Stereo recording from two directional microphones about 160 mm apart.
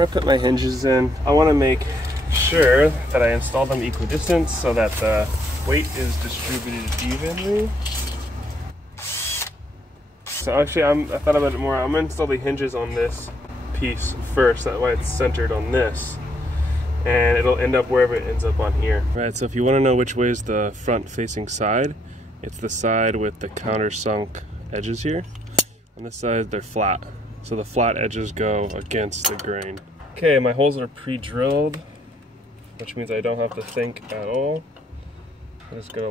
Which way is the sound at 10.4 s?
15° right (ahead or behind).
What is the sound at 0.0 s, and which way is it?
Speech, 25° right (ahead or behind).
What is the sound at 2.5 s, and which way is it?
Speech, 10° right (ahead or behind).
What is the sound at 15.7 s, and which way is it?
Speech, 10° left (ahead or behind).